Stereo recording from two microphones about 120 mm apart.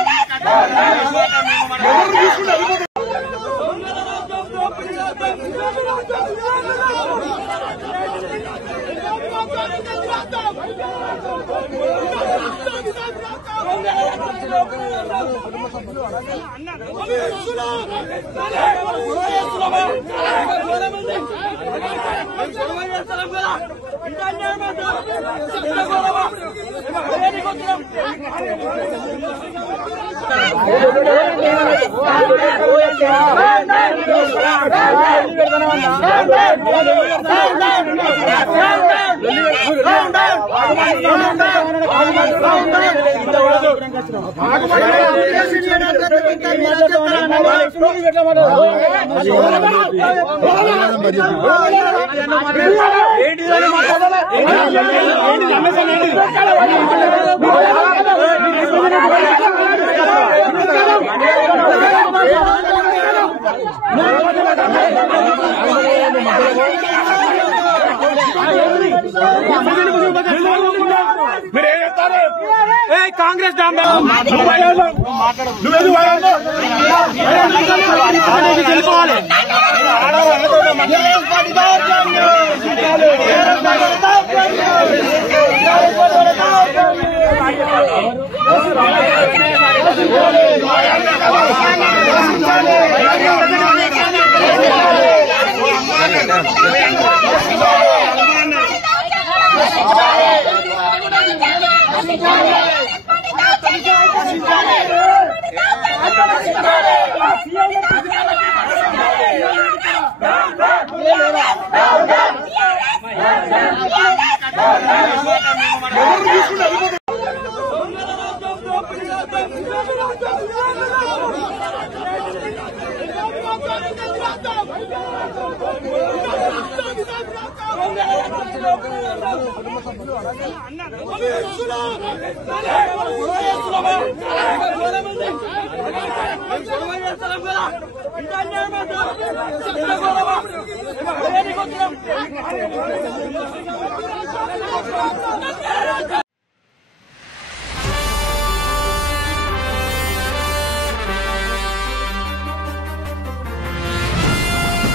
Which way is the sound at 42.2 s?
40° right (ahead or behind).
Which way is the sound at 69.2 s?
30° right (ahead or behind).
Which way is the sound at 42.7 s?
30° right (ahead or behind).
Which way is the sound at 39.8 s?
10° right (ahead or behind).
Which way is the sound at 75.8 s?
5° right (ahead or behind).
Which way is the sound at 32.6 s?
25° right (ahead or behind).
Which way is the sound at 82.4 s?
Centre (ahead or behind).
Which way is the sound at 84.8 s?
5° left (ahead or behind).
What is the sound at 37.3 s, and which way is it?
Speech, centre (ahead or behind).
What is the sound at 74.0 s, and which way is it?
A man's voice, 30° left (ahead or behind).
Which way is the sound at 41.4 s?
15° right (ahead or behind).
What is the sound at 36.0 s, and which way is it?
Speech, centre (ahead or behind).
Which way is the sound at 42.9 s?
40° right (ahead or behind).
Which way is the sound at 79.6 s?
25° right (ahead or behind).